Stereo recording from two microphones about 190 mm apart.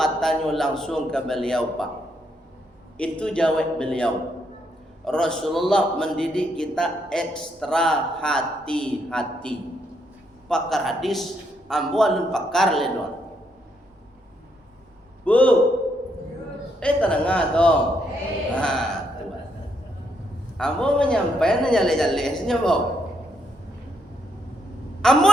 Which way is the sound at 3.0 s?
5° left (ahead or behind).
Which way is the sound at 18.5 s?
5° left (ahead or behind).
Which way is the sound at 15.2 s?
5° left (ahead or behind).